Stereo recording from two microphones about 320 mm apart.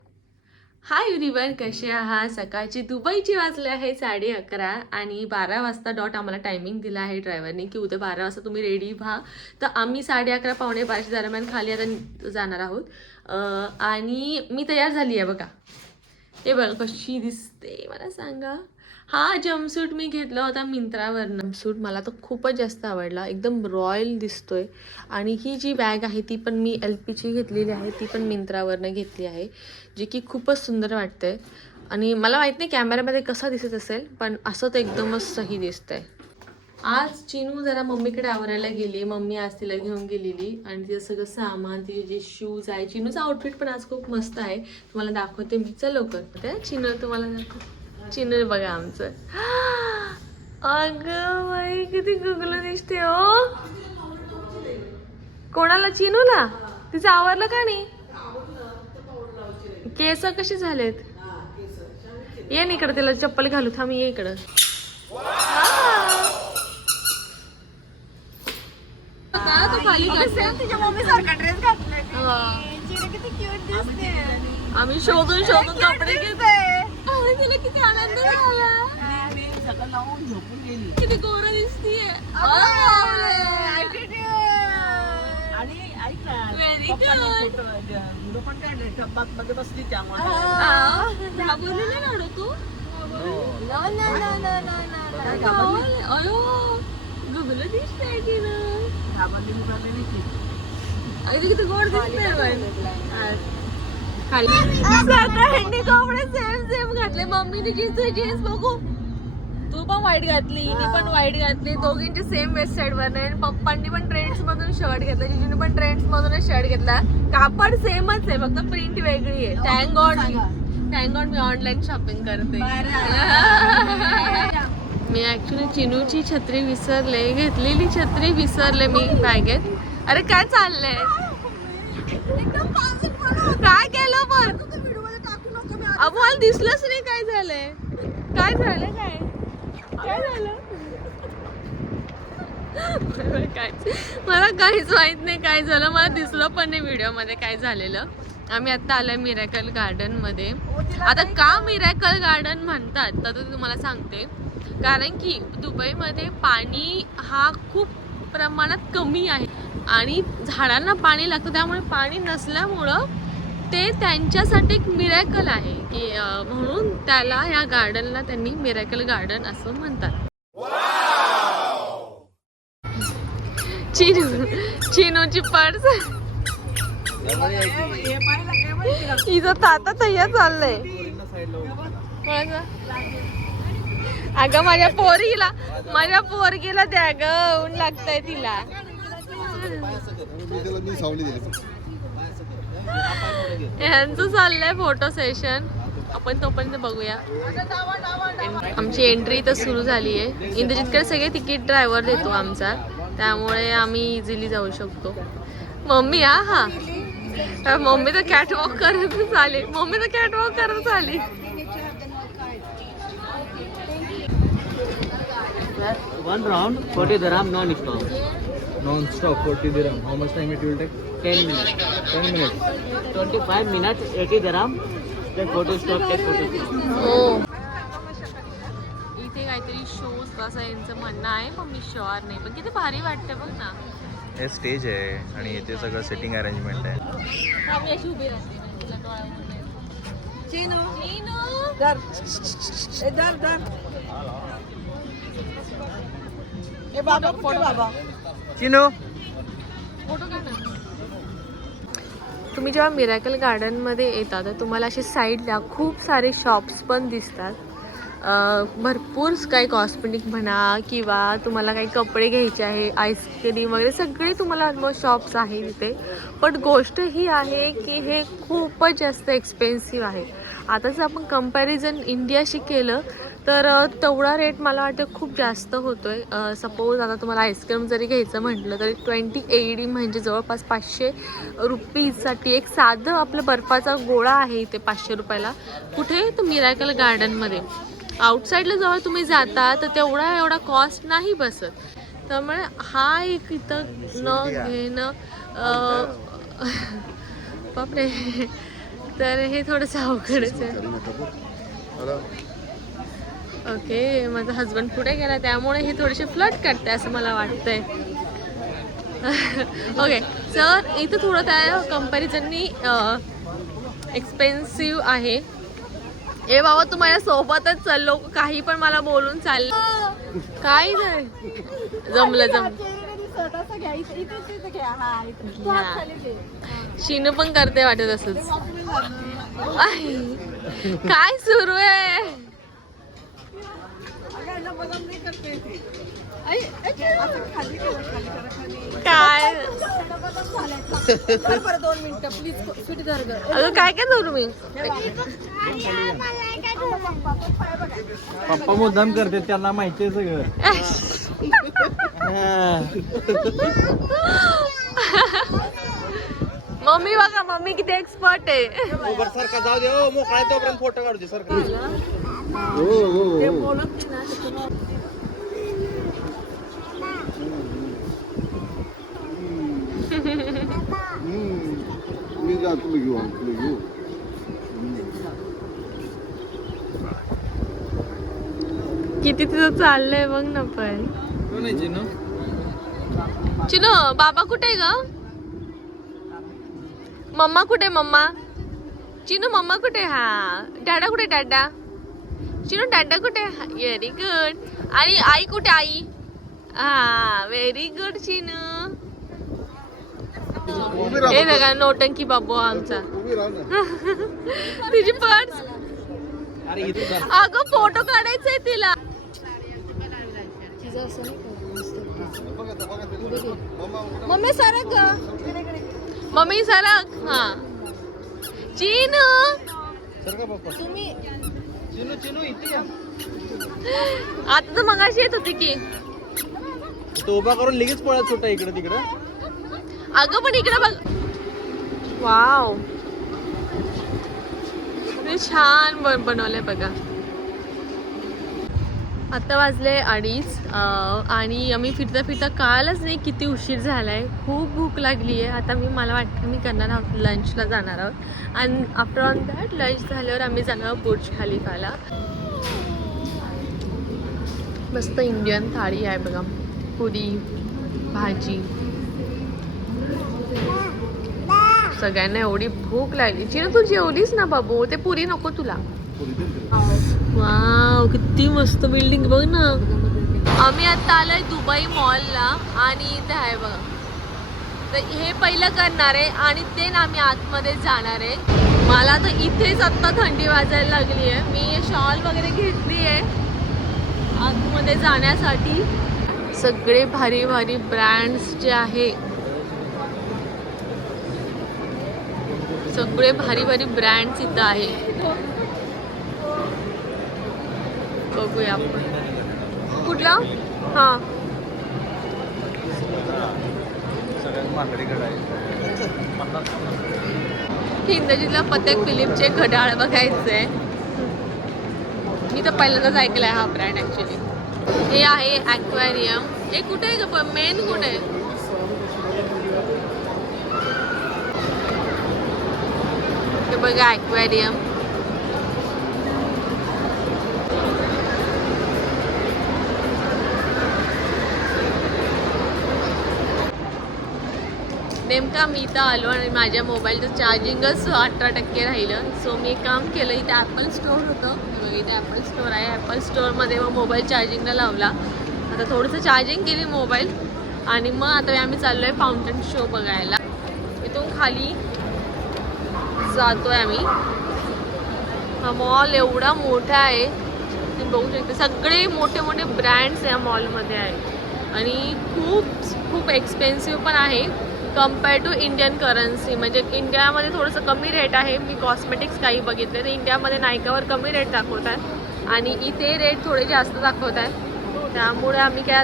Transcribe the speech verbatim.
Hi everyone, कसे आहात? सकाळची दुबईची वाजले आहे साडे अकरा आणि बारा वाजता डॉट आम्हाला टायमिंग दिला आहे ड्रायव्हरने की उद्या बारा वाजता तुम्ही रेडी व्हा. तर आम्ही साडे अकरा पावणे बाराच्या दरम्यान खाली आता जाणार आहोत आणि मी तयार झाली आहे. बघा हे बघा कशी दिसते मला सांगा. हा जम्पसूट मी घेतला होता मिंत्रावरनं. जम्पसूट मला तर खूपच जास्त आवडला, एकदम रॉयल दिसतोय. आणि ही जी बॅग आहे ती पण मी एल पीची घेतलेली आहे, ती पण मिंत्रावरनं घेतली आहे, जी की खूपच सुंदर वाटते. आणि मला माहीत नाही कॅमेऱ्यामध्ये कसं दिसत असेल, पण असं तर एकदमच सही दिसतंय. आज चिनू जरा मम्मीकडे आवरायला गेली. मम्मी आज तिला घेऊन गेलेली आणि तिचं सगळं सामान, तिचे जे शूज आहे. चिनूचं आउटफिट पण आज खूप मस्त आहे, तुम्हाला दाखवते मी. चल लवकर त्या चिनू तुम्हाला दाखव. चिनू बघा आमचं. अगं बाई किती गुगलं दिसते हो. कोणाला? चिनूला? तिचं आवरलं का नाही? केस कशी झालेत? ये ना इकडं, तिला चप्पल घालू. थांब ये इकडं. आम्ही शोधून शोधून कपडे घेतोय. तिला किती आनंद झाला. किती गोरा दिसतीये. मध्ये बसली त्यामुळे तू अयो गुगल दिसतंय की ना. अगदी किती गोड दिसतंय. सगळ्यांनी कपडे सेम सेम घातले. मम्मीने जीन्स जीन्स बघू, तू पण वाईट घातली, हिने पण वाईट घातली. दोघींची सेम वेस्ट साईड वर नाही. पप्पांनी पण ट्रेंड्स मधून शर्ट घेतला, जिजूने पण ट्रेंड्स मधूनच शर्ट घेतला. कापड सेमच आहे, फक्त प्रिंट वेगळी आहे. थँक गॉड थँक गॉड मी ऑनलाईन शॉपिंग करते. मी ऍक्च्युली चिनूची छत्री विसरले, घेतलेली छत्री विसरले मी बॅगेत. अरे काय चाललंय? काय केलं पण? अबो मला दिसलंच नाही. काय झालंय? काय झालं? काय काय झालं? काय मला काहीच माहित नाही काय झालं. मला दिसलं पण नाही व्हिडिओ मध्ये काय झालेलं. आम्ही आता आलोय मिरॅकल गार्डन मध्ये. आता का मिरॅकल गार्डन म्हणतात तर तुम्हाला सांगते. कारण की दुबईमध्ये पाणी हा खूप प्रमाणात कमी आहे आणि झाडांना पाणी लागतं. त्यामुळे पाणी नसल्यामुळं ते त्यांच्यासाठी एक मिरॅकल आहे की म्हणून त्याला ह्या गार्डनला त्यांनी मिरॅकल गार्डन असं म्हणतात. चिनू चिनूची पर्स हिचं ताता तयार चाललंय. अगं माझ्या पोरीला माझ्या पोरगीला द्या ग, ऊन लागतंय तिला. यांचं चाललंय फोटो सेशन. आपण तोपर्यंत बघूया. आमची एंट्री तर सुरू झाली आहे. इंद्रजितकडे सगळे तिकीट ड्रायव्हर देतो आमचा, त्यामुळे आम्ही इझिली जाऊ शकतो. मम्मी हा हा मम्मी तर कॅटवॉक करतच आली. मम्मी तर कॅटवॉक करतच आली. One round, forty dirham, non-stop. Non-stop, forty dirham. How much time it will take? Ten minutes. Ten minutes. Twenty-five minutes, eighty dirham. Take photo stop, take photo stop. Oh. इथे काहीतरी shows असं यांचं म्हणणं आहे, पण मी sure नाही. पण किती भारी वाटतं बघ ना. हे स्टेज आहे आणि इथे सगळं सेटिंग अरेंजमेंट आहे. आम्ही अशी उभी राहते. चिनू चिनू दर ए दर दर ए बाबा फोटो बाबा चिनू फोटो घे ना. तुम्ही जेव्हा मिरॅकल गार्डनमध्ये येता तर तुम्हाला अशी साईडला खूप सारे शॉप्स पण दिसतात. भरपूर काही कॉस्मेटिक म्हणा किंवा तुम्हाला काही कपडे घ्यायचे आहे, आईस्क्रीम वगैरे सगळे तुम्हाला ऑलमोस्ट शॉप्स आहे तिथे. पण गोष्ट ही आहे की हे खूपच जास्त एक्सपेन्सिव्ह आहे. आता जर आपण कंपॅरिझन इंडियाशी केलं तर तेवढा रेट मला वाटतं खूप जास्त होतो आहे. सपोज आता तुम्हाला आईस्क्रीम जरी घ्यायचं म्हटलं तरी ट्वेंटी एडी म्हणजे जवळपास पाचशे रुपीजसाठी एक साधं आपलं बर्फाचा गोळा आहे इथे पाचशे रुपयाला. कुठे? तर मिरॅकल गार्डनमध्ये. आउटसाईडला जेव्हा तुम्ही जाता तर तेवढा एवढा कॉस्ट नाही बसत. त्यामुळे हा एक इथं न घेणं बापरे तर हे थोडंसं अवघडच आहे. ओके, माझा हजबंड पुढे गेला त्यामुळे हे थोडेसे फ्लट करते असं मला वाटतंय. ओके, सर इथं थोडं त्या कंपॅरिझननी एक्सपेन्सिव्ह आहे. ए बाबा तू माझ्या सोबतच चाललो, काही पण मला बोलून चाललं. काय नाही जमलं जमलं. शिनू पण करते वाटत असंच. काय सुरू आहे? काय दोन मिनिटं प्लीज. अगं काय काय करू मी? पप्पा मुद्दाम करते, त्यांना माहिती आहे सगळं. मम्मी बघा, मम्मी किती एक्सपर्ट आहे. सारखा जाऊ दे, मोकळा तोपर्यंत फोटो काढू दे. सारखं किती तिथं चाललंय बघ ना. पण चिनो बाबा कुठे ग? मम्मा कुठे? मम्मा चिनू मम्मा कुठे? हा डॅडा कुठे? डॅडा चिनू डॅडा कुठे? Very good. आणि आई कुठे? आई हा व्हेरी गुड चिनू. हे बघा नोटंकी बाबू आमचा. तिची पर्स. अगं फोटो काढायचंय तिला. मम्मी सरक, मम्मी सरक. हा चिनू आता तर मगाशी येत होती की उभा करून लगेच पळत सुटा इकडे तिकडे. अगं पण इकडे बघ. वाव छान बनवलंय बघा. आता वाजले अडीच आणि आम्ही फिरता फिरता कळालंच नाही किती उशीर झालाय. खूप भूक लागली आहे. आता मी मला वाटतं मी करणार आहोत लंचला जाणार आहोत आणि आफ्टर ऑन दॅट लंच झाल्यावर आम्ही जाणार आहोत बुर्ज खलिफाला. मस्त इंडियन थाळी आहे बघा. पुरी भाजी. सगळ्यांना एवढी भूक लागली. चिनू तू जेवलीस ना बाबू? ते पुरी नको तुला. वाव किती मस्त बिल्डिंग बघ ना. आम्ही आता आलोय दुबई मॉलला आणि इथे आहे बघा. तर हे पहिलं करणार आहे आणि ते आम्ही आतमध्ये जाणार आहे. मला तर इथेच आत्ता थंडी वाजायला लागली आहे. मी शॉल वगैरे घेतली आहे आतमध्ये जाण्यासाठी. सगळे भारी भारी ब्रँड्स जे आहे सगळे भारी भारी ब्रँड्स इथं आहे. बघूया आपण कुठला. हा हिंदजीतला पतेक फिलिपचे घड्याळ बघायचंय. मी तर पहिल्यांदाच ऐकलंय हा ब्रँड. ऍक्च्युली हे आहे ॲक्वेरियम. हे कुठे आहे का मेन कुठे आहे? हे बघा ॲक्वेरियम. नेमका मी इथं आलो आणि माझ्या मोबाईलचं चार्जिंगच अठरा टक्के राहिलं. सो मी काम केलं. इथे ॲपल स्टोअर होतं. बघा इथे ॲपल स्टोअर आहे. ॲपल स्टोअरमध्ये मग मोबाईल चार्जिंगला लावला. आता थोडंसं चार्जिंग केली मोबाईल आणि मग आता आम्ही चाललो आहे फाउंटन शो बघायला. इथून खाली जातो आहे आम्ही. हा मॉल एवढा मोठा आहे तुम्ही बघू शकता. सगळे मोठे मोठे ब्रँड्स या मॉलमध्ये आहेत आणि खूप खूप एक्सपेन्सिव्ह पण आहे कम्पेअर टू इंडियन करन्सी. म्हणजे इंडियामध्ये थोडंसं कमी रेट आहे. मी कॉस्मेटिक्स काही बघितले तर इंडियामध्ये नायकावर कमी रेट दाखवत आहे आणि इथे रेट थोडे जास्त दाखवत आहे. त्यामुळे आम्ही काय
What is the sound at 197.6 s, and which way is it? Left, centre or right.
Speech, centre.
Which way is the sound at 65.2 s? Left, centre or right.
Centre.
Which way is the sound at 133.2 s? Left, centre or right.
Centre.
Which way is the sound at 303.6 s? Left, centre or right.
Centre.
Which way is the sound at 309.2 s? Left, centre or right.
Centre.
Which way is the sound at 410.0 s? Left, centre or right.
Right.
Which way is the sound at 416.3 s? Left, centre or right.
Centre.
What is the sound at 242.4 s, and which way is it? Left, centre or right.
Speech, centre.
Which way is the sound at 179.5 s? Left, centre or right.
Centre.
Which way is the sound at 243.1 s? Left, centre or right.
Right.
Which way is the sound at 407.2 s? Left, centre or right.
Centre.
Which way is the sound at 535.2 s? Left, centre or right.
Centre.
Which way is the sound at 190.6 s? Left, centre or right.
Left.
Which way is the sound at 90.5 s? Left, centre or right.
Centre.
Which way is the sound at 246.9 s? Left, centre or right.
Centre.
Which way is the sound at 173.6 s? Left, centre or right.
Centre.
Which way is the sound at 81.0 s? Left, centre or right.
Centre.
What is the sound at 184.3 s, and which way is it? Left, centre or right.
A woman's voice, centre.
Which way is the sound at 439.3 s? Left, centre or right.
Centre.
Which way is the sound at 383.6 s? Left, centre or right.
Centre.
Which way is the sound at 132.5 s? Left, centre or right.
Right.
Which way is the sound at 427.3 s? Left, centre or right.
Left.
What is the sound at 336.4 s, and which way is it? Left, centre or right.
Speech, left.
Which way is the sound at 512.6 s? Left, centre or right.
Centre.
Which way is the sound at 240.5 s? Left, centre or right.
Right.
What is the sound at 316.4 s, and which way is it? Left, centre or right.
Speech, centre.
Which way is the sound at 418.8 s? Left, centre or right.
Centre.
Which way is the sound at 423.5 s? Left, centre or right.
Centre.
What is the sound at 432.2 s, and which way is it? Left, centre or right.
Speech, centre.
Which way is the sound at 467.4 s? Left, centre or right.
Centre.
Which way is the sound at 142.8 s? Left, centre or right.
Centre.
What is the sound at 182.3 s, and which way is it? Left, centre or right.
Speech, centre.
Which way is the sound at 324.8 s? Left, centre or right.
Centre.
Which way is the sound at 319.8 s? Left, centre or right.
Centre.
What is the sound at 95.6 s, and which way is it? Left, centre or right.
Speech, centre.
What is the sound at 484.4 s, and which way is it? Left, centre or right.
A woman's voice, centre.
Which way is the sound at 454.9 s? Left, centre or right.
Centre.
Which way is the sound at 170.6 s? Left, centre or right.
Centre.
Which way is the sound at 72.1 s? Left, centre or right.
Centre.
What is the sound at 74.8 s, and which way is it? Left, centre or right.
Speech, centre.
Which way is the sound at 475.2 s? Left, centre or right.
Centre.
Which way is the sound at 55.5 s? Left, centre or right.
Centre.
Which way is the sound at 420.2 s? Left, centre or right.
Left.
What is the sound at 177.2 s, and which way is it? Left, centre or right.
Speech, left.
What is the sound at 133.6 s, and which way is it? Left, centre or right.
Speech, centre.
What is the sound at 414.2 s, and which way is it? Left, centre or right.
Speech, left.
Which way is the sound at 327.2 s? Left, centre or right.
Centre.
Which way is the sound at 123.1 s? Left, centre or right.
Centre.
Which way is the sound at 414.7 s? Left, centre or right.
Left.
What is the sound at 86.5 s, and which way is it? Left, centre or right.
Speech, centre.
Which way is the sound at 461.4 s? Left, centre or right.
Centre.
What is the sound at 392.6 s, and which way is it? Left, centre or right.
A woman's voice, centre.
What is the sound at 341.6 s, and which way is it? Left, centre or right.
Speech, centre.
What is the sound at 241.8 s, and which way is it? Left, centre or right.
Speech, right.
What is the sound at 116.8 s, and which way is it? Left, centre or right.
Speech, centre.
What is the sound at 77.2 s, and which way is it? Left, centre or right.
Speech, centre.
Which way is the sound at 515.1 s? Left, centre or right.
Centre.